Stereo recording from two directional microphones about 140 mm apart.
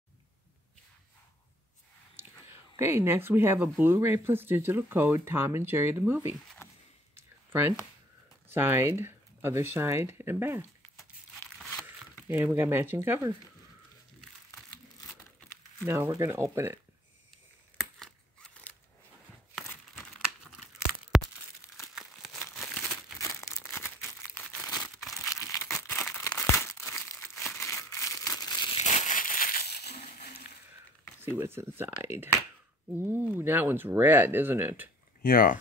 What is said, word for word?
Okay, next we have a Blu-ray plus digital code, Tom and Jerry the movie. Front, side, other side, and back. And we got matching cover. Now we're going to open it. See what's inside. Ooh, that one's red, isn't it? Yeah.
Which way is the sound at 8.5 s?
15° right (ahead or behind).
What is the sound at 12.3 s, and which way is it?
Speech, 15° right (ahead or behind).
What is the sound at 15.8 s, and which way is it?
Speech, 20° right (ahead or behind).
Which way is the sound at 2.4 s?
20° right (ahead or behind).